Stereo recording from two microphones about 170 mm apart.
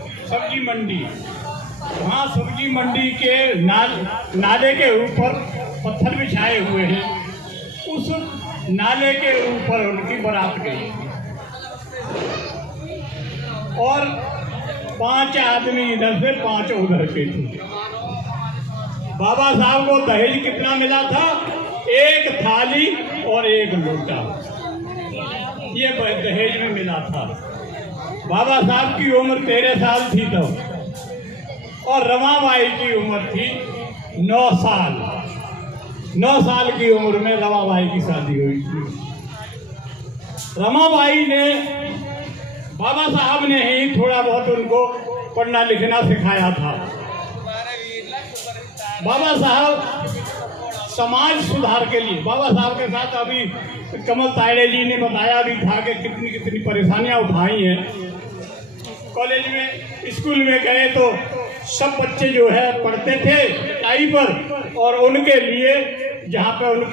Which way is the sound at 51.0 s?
45° right (ahead or behind).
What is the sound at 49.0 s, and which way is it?
A man's voice, 50° right (ahead or behind).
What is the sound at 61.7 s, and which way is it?
A man's voice, 45° right (ahead or behind).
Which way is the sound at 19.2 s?
45° right (ahead or behind).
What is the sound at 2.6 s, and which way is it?
A man's voice, 45° right (ahead or behind).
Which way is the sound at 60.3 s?
45° right (ahead or behind).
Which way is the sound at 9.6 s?
45° right (ahead or behind).